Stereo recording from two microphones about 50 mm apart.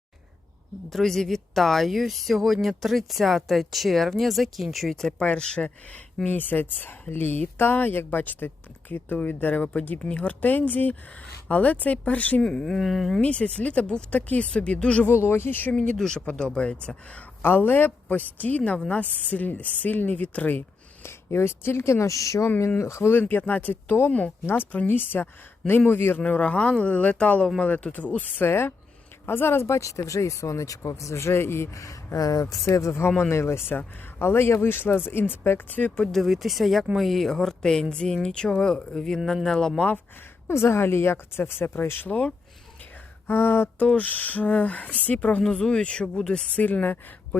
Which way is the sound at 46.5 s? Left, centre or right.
Left.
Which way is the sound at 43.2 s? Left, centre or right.
Left.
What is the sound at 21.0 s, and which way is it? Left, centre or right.
Speech, left.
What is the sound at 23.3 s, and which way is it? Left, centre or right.
Speech, left.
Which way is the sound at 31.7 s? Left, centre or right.
Left.